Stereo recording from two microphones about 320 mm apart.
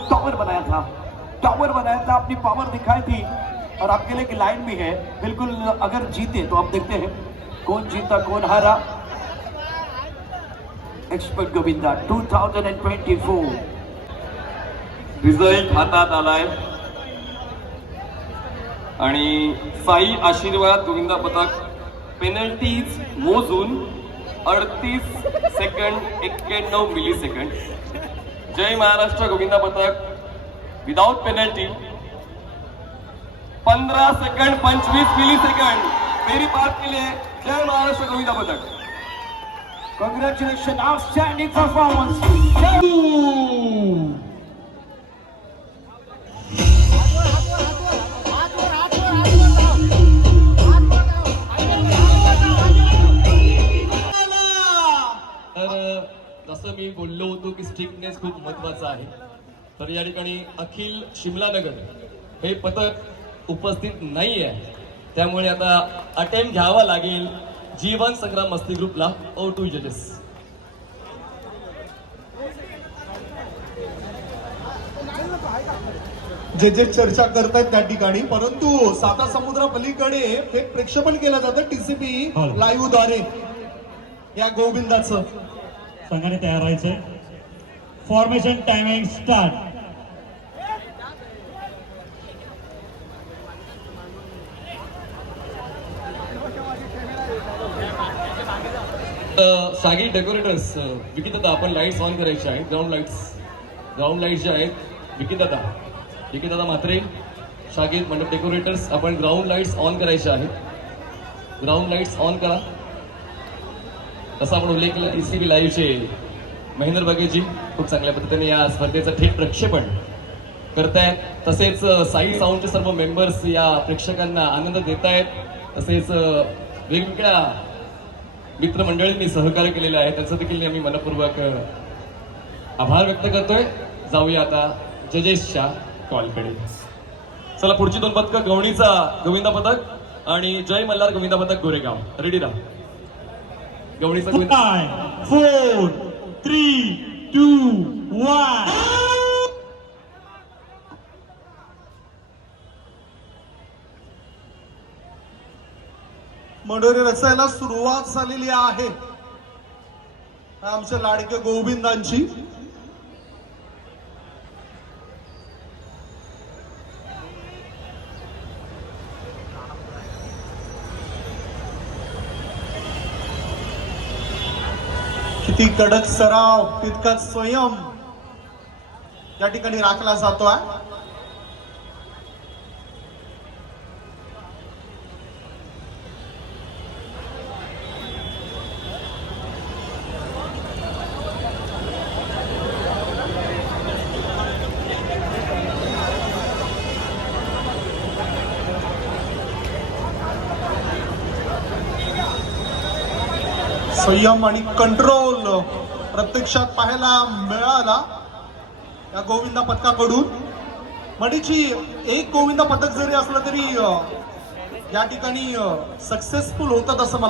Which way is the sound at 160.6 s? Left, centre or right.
Right.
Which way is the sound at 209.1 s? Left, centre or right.
Centre.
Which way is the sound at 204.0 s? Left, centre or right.
Centre.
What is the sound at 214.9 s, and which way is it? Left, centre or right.
A man's voice, centre.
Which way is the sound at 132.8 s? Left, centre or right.
Right.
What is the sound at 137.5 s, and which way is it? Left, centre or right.
A man's voice, right.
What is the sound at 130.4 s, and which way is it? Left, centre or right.
A man's voice, right.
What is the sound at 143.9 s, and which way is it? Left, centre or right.
A man's voice, right.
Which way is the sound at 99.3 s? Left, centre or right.
Right.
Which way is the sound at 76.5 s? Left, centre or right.
Right.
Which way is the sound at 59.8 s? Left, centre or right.
Right.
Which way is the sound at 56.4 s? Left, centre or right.
Right.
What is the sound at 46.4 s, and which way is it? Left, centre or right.
Music, right.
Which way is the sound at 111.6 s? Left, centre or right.
Right.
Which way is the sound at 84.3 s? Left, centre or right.
Right.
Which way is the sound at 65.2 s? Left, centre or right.
Right.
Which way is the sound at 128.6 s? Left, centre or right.
Right.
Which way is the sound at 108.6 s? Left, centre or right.
Right.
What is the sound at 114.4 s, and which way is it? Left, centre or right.
A man's voice, right.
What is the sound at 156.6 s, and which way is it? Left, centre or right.
A man's voice, right.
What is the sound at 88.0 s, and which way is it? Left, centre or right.
A man's voice, right.